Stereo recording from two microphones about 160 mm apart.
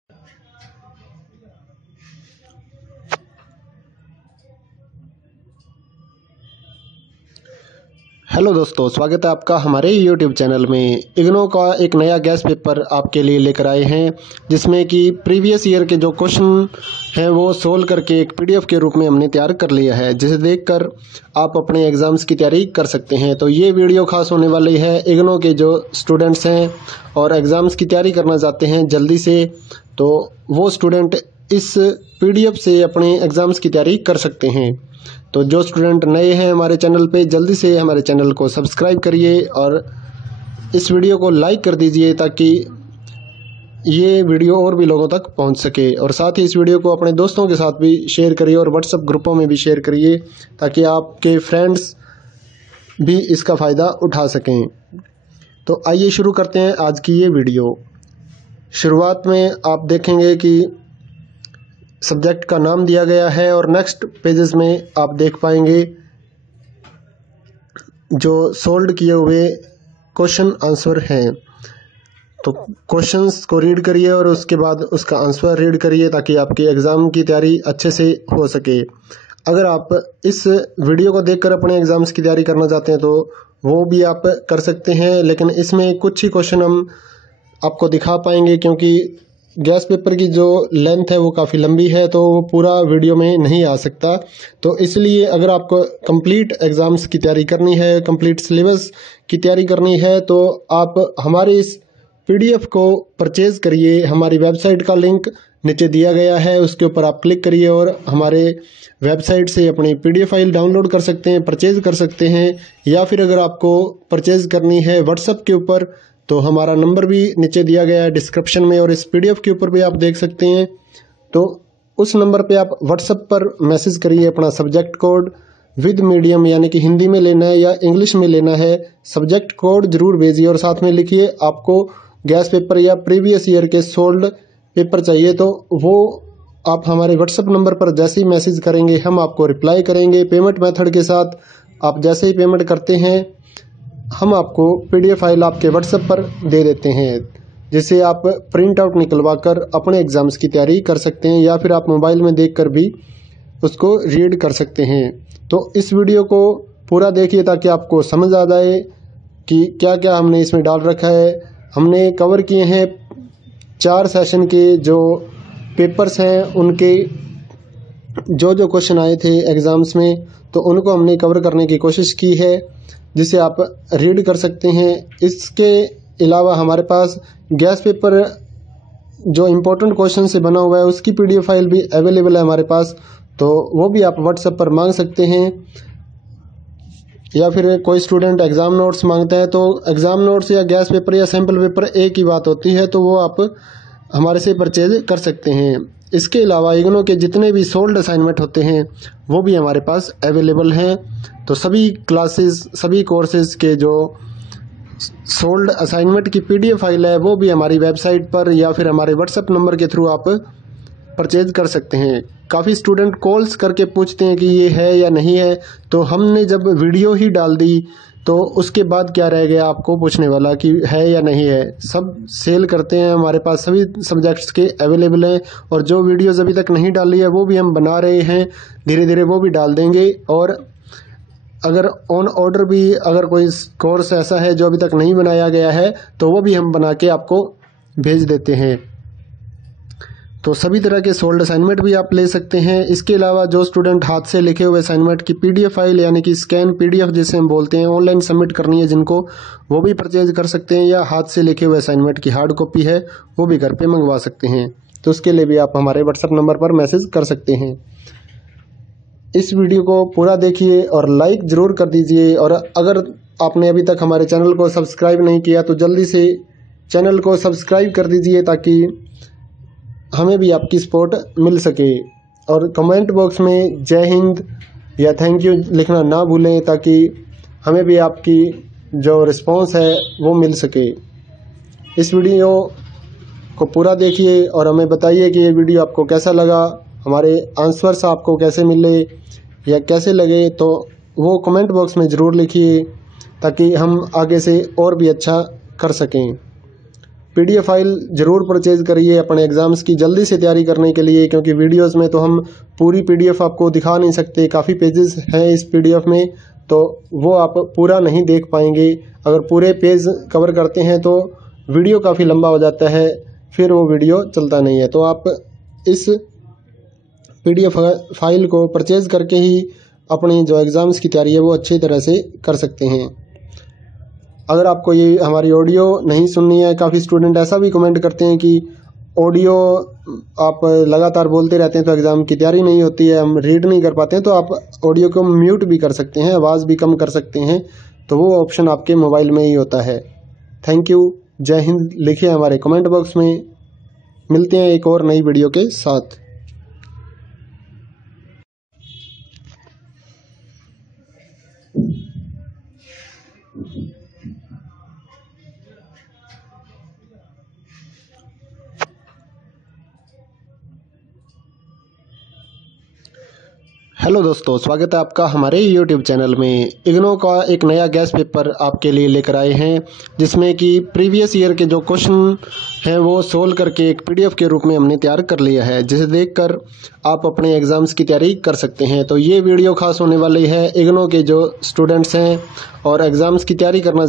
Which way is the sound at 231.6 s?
55° right (ahead or behind).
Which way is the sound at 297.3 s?
20° right (ahead or behind).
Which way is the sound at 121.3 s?
20° right (ahead or behind).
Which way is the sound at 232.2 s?
45° right (ahead or behind).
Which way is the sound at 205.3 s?
65° right (ahead or behind).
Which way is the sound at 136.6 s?
30° right (ahead or behind).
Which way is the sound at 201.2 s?
35° right (ahead or behind).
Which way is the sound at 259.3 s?
25° right (ahead or behind).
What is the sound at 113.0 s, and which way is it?
Speech, 45° right (ahead or behind).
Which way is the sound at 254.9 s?
25° right (ahead or behind).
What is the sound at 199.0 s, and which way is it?
A man's voice, 40° right (ahead or behind).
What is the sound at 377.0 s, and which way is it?
A man's voice, 45° right (ahead or behind).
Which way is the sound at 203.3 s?
50° right (ahead or behind).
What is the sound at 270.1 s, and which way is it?
Speech, 35° right (ahead or behind).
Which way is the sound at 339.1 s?
20° right (ahead or behind).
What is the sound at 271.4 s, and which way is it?
A man's voice, 15° right (ahead or behind).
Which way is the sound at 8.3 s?
50° right (ahead or behind).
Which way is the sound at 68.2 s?
60° right (ahead or behind).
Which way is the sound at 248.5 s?
50° right (ahead or behind).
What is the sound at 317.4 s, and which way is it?
Speech, 35° right (ahead or behind).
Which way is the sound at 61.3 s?
45° right (ahead or behind).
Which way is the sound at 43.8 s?
50° right (ahead or behind).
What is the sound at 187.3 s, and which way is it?
A man's voice, 30° right (ahead or behind).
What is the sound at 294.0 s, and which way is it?
A man's voice, 20° right (ahead or behind).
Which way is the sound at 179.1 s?
30° right (ahead or behind).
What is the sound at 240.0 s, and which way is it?
Speech, 60° right (ahead or behind).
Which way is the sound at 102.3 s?
55° right (ahead or behind).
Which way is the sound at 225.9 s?
45° right (ahead or behind).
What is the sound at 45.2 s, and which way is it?
Speech, 45° right (ahead or behind).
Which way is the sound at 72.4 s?
65° right (ahead or behind).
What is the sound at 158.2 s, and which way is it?
A man's voice, 25° right (ahead or behind).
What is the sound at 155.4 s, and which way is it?
Speech, 20° right (ahead or behind).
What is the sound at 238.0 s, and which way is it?
Speech, 50° right (ahead or behind).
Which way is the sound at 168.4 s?
25° right (ahead or behind).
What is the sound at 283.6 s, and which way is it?
A man's voice, 25° right (ahead or behind).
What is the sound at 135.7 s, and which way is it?
Speech, 20° right (ahead or behind).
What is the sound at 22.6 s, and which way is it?
A man's voice, 35° right (ahead or behind).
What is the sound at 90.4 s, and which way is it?
Speech, 35° right (ahead or behind).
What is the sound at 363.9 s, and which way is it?
A man's voice, 50° right (ahead or behind).